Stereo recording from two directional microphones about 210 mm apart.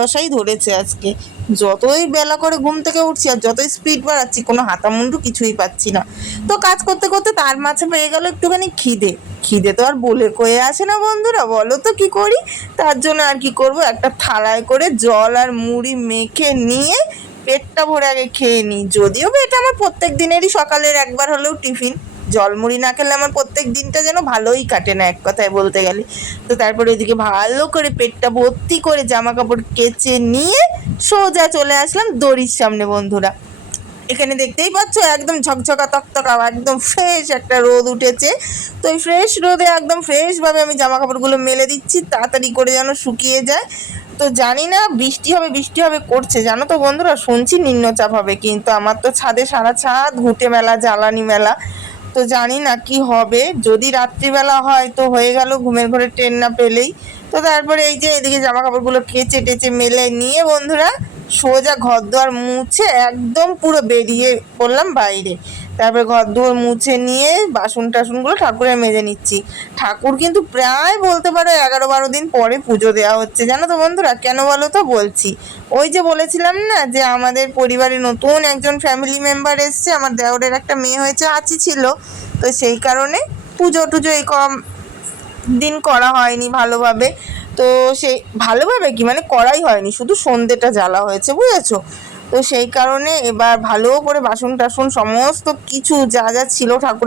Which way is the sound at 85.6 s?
10° right (ahead or behind).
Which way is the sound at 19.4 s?
10° right (ahead or behind).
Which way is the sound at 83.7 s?
5° left (ahead or behind).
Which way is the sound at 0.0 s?
30° right (ahead or behind).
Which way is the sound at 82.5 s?
15° right (ahead or behind).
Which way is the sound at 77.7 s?
15° right (ahead or behind).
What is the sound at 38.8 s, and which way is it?
A woman's voice, 15° right (ahead or behind).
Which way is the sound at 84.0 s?
10° right (ahead or behind).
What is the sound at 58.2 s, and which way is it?
Speech, 15° right (ahead or behind).